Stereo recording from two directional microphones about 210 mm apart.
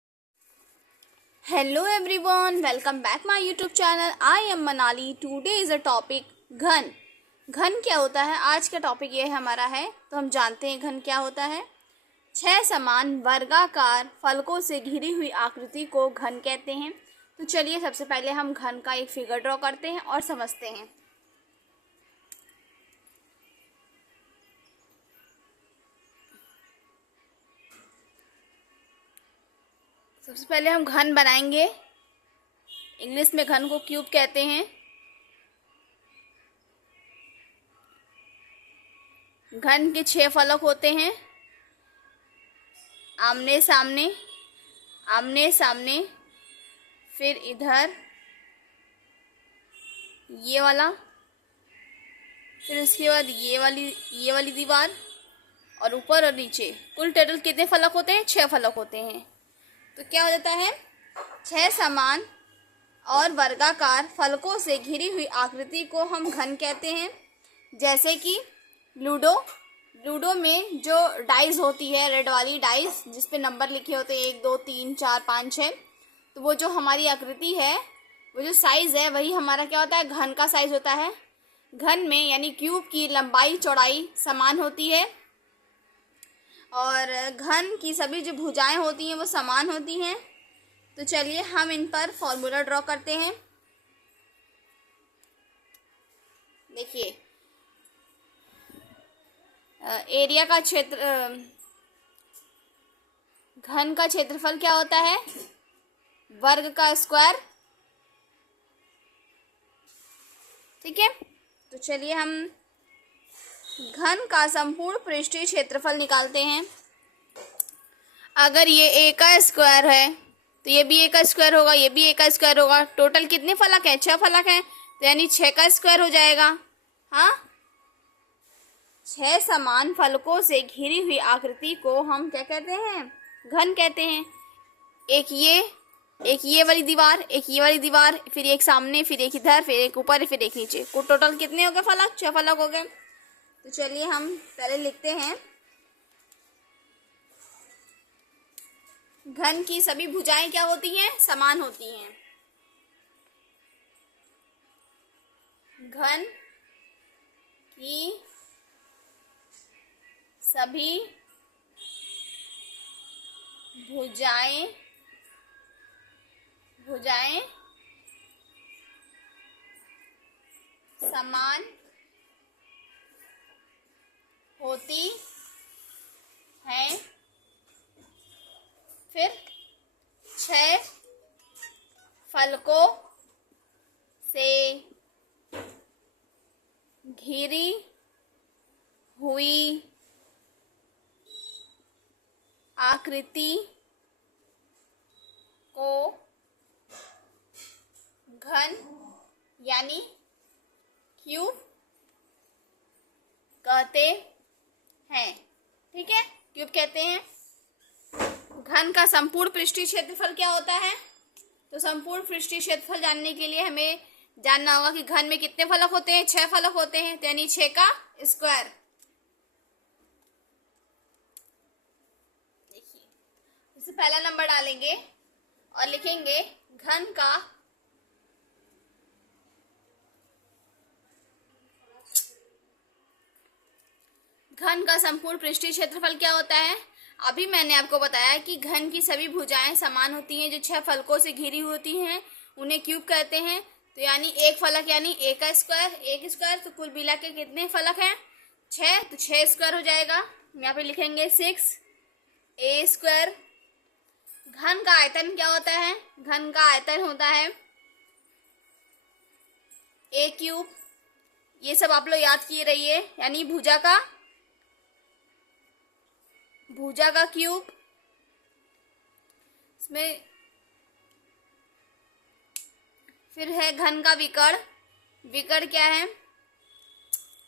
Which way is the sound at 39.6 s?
60° left (ahead or behind).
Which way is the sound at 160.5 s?
60° left (ahead or behind).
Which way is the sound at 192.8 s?
60° left (ahead or behind).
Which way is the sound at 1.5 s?
10° right (ahead or behind).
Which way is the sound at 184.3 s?
60° left (ahead or behind).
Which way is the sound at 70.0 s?
25° left (ahead or behind).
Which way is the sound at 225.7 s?
55° left (ahead or behind).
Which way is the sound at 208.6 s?
60° left (ahead or behind).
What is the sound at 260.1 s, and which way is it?
A woman's voice, 55° left (ahead or behind).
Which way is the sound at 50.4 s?
60° left (ahead or behind).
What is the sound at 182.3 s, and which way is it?
A woman's voice, 60° left (ahead or behind).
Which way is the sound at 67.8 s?
15° left (ahead or behind).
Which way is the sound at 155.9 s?
60° left (ahead or behind).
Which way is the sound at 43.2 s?
60° left (ahead or behind).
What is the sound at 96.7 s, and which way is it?
A child's voice, 20° left (ahead or behind).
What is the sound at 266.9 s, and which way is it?
A woman's voice, 50° left (ahead or behind).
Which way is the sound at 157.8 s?
60° left (ahead or behind).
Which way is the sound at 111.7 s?
5° right (ahead or behind).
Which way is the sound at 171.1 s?
60° left (ahead or behind).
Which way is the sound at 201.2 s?
55° left (ahead or behind).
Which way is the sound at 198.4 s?
55° left (ahead or behind).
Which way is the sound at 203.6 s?
60° left (ahead or behind).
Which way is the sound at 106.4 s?
20° left (ahead or behind).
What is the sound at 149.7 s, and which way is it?
A woman's voice, 35° left (ahead or behind).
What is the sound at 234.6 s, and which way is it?
A woman's voice, 50° left (ahead or behind).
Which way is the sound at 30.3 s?
60° left (ahead or behind).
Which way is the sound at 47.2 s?
60° left (ahead or behind).